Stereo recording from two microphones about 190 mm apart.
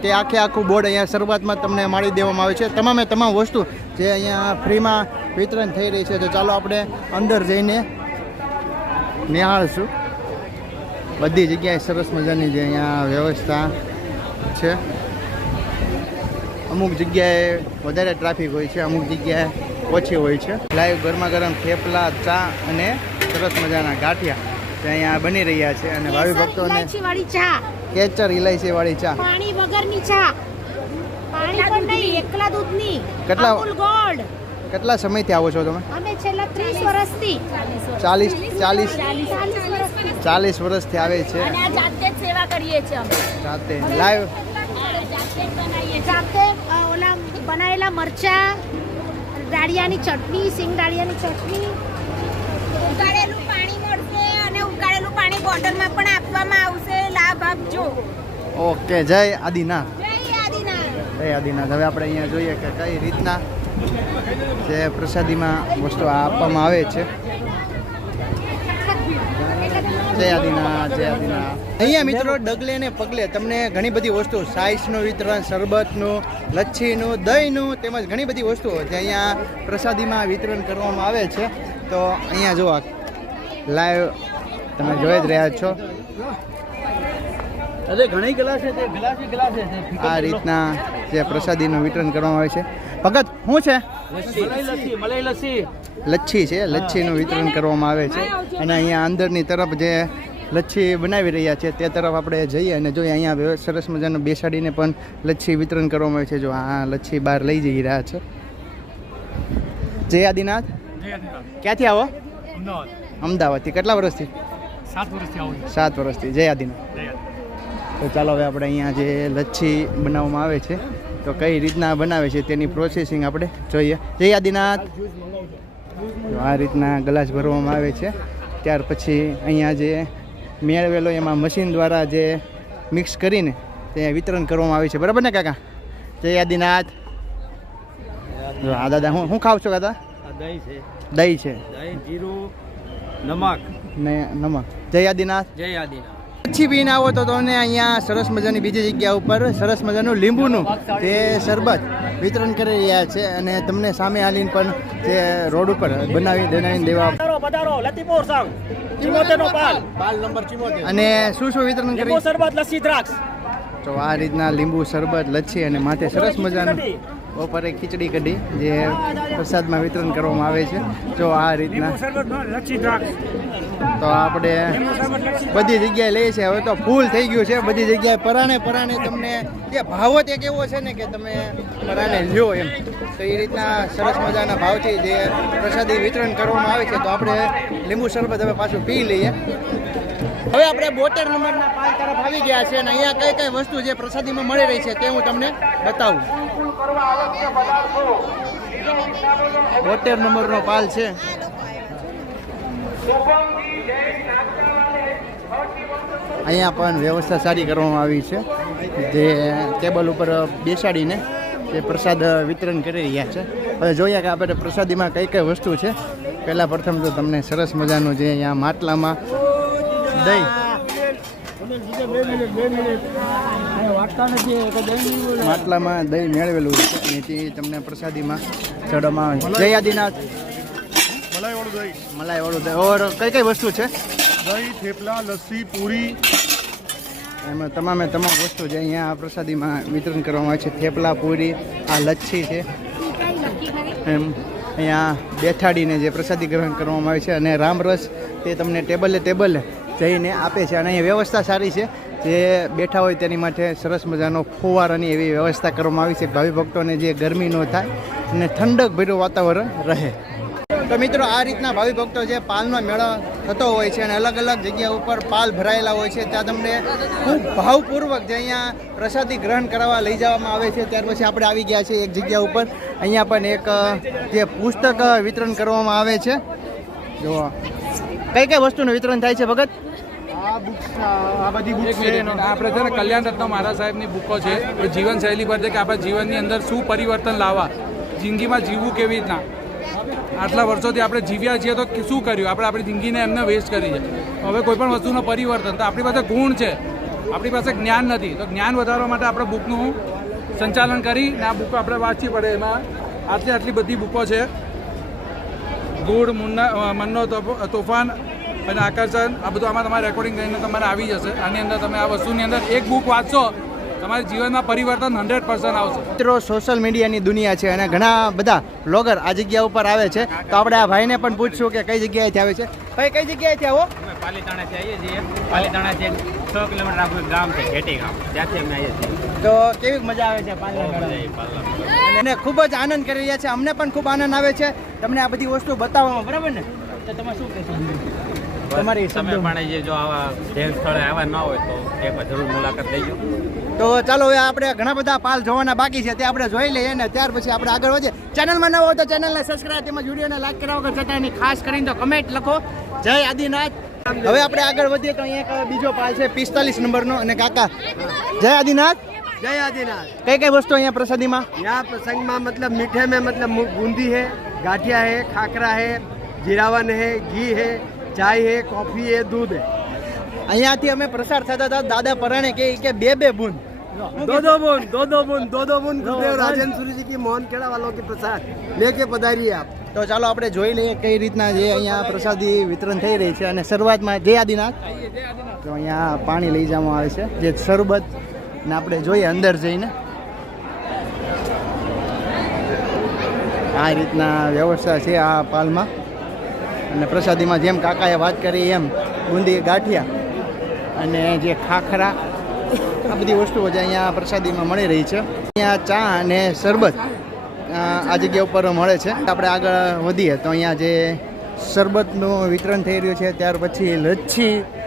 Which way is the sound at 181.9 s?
Centre (ahead or behind).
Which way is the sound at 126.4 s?
10° right (ahead or behind).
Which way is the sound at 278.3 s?
Centre (ahead or behind).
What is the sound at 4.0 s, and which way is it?
Speech, 20° right (ahead or behind).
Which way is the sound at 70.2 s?
Centre (ahead or behind).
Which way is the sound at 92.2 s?
5° right (ahead or behind).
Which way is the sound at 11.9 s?
10° left (ahead or behind).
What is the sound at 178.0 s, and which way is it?
Speech, 25° right (ahead or behind).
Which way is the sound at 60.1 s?
60° right (ahead or behind).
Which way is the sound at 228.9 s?
10° right (ahead or behind).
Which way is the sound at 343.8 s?
5° left (ahead or behind).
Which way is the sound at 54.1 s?
20° left (ahead or behind).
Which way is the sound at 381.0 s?
55° right (ahead or behind).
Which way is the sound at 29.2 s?
30° left (ahead or behind).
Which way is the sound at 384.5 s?
30° right (ahead or behind).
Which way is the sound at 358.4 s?
15° right (ahead or behind).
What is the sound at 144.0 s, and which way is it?
Speech, 25° right (ahead or behind).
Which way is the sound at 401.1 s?
5° left (ahead or behind).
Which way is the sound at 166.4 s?
10° left (ahead or behind).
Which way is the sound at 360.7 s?
10° right (ahead or behind).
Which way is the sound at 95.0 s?
5° left (ahead or behind).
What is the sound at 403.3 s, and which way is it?
Speech, 5° left (ahead or behind).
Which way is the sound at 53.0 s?
55° left (ahead or behind).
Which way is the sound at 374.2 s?
10° right (ahead or behind).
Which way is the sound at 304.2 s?
Centre (ahead or behind).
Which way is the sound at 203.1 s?
55° left (ahead or behind).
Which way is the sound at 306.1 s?
Centre (ahead or behind).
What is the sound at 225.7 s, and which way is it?
Speech, 10° left (ahead or behind).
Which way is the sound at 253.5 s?
Centre (ahead or behind).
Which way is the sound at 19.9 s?
5° left (ahead or behind).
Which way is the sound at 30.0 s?
10° left (ahead or behind).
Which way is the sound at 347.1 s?
20° left (ahead or behind).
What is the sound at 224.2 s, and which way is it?
Speech, 55° right (ahead or behind).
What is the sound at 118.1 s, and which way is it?
Speech, 10° left (ahead or behind).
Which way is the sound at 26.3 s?
25° left (ahead or behind).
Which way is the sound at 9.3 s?
10° right (ahead or behind).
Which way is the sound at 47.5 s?
15° left (ahead or behind).